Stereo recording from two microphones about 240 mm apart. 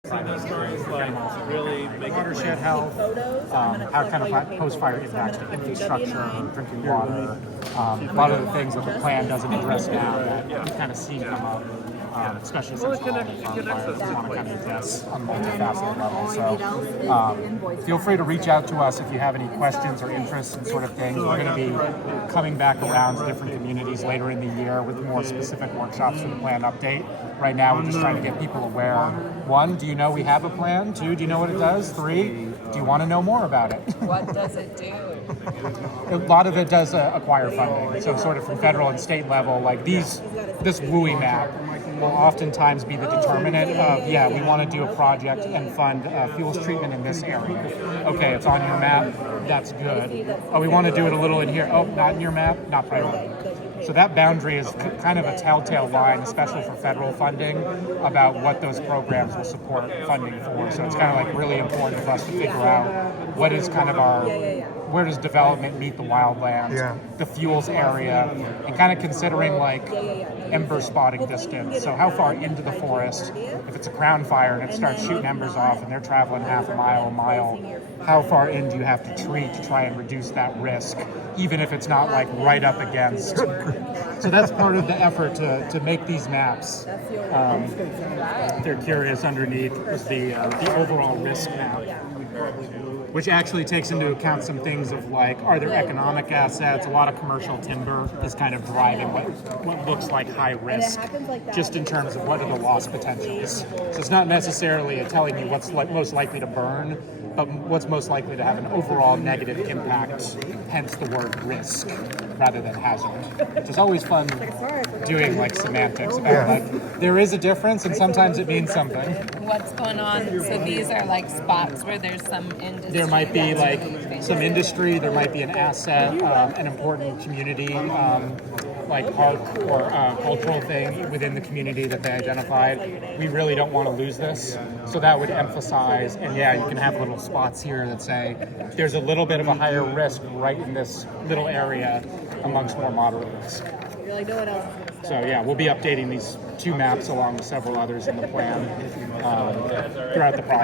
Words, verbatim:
Snowstorms like really make watershed health, um, how kind of post-fire impacts to infrastructure, drinking water, um, a lot of the things that the plan doesn't address now that yeah. you kind of see come up. Um, especially since well, it connects, it connects us to want to kind of address on a multifaceted level. So um, feel free to reach out to us if you have any questions or interests in sort of things. We're going to be coming back around to different communities later in the year with more specific workshops for the plan update. Right now, we're just trying to get people aware. One, do you know we have a plan? Two, do you know what it does? Three, do you want to know more about it? What does it do? A lot of it does uh, acquire funding. So sort of from federal and state level, like these, this W U I map will oftentimes be the determinant of, yeah, we want to do a project and fund uh, fuels treatment in this area. Okay, it's on your map, that's good. Oh, we want to do it a little in here. Oh, not in your map, not priority. So that boundary is kind of a telltale line, especially for federal funding, about what those programs will support funding for. So it's kind of like really important for us to figure out what is kind of our, where does development meet the wildlands, yeah. the fuels area, and kind of considering like ember spotting distance. So how far into the forest, if it's a ground fire and it starts shooting embers off and they're traveling half a mile, a mile, how far in do you have to treat to try and reduce that risk, even if it's not like right up against. So that's part of the effort to, to make these maps. Um, if they're curious, underneath is the, uh, the overall risk map, which actually takes into account some things of like, are there economic assets? A lot of commercial timber is kind of driving what, what looks like high risk, just in terms of what are the loss potentials. So it's not necessarily telling you what's like most likely to burn, but what's most likely to have an overall negative impact, hence the word risk rather than hazard. It's always fun doing like semantics about like, there is a difference and sometimes it means something. What's going on? So these are like spots where there's some industry. There might be like some industry, there might be an asset, um, an important community, um, like park or uh, cultural thing within the community that they identified. We really don't want to lose this. So that would emphasize, and yeah, you can have little spots here that say there's a little bit of a higher risk right in this little area amongst more moderate risk. So yeah, we'll be updating these two maps along with several others in the plan um, throughout the process.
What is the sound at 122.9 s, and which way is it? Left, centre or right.
Speech, left.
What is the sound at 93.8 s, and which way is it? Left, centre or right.
Speech, left.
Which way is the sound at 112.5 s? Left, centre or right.
Left.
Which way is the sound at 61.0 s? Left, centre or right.
Left.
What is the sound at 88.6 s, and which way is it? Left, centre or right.
Speech, left.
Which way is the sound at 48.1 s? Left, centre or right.
Left.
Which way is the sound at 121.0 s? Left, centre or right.
Left.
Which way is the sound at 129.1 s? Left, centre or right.
Left.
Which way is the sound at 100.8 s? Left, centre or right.
Left.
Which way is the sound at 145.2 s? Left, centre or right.
Left.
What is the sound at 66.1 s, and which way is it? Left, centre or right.
A woman's voice, left.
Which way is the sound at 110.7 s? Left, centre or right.
Left.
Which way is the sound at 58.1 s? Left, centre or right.
Left.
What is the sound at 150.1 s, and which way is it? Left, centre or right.
Speech, left.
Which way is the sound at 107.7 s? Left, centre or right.
Left.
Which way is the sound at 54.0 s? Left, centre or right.
Left.